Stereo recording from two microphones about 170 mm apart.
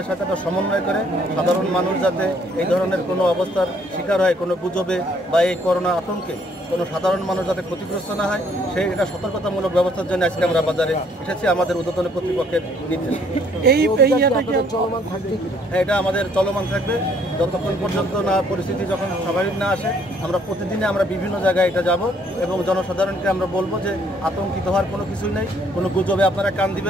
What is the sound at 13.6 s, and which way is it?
A man's voice, 70° right (ahead or behind).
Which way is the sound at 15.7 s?
5° left (ahead or behind).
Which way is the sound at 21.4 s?
5° left (ahead or behind).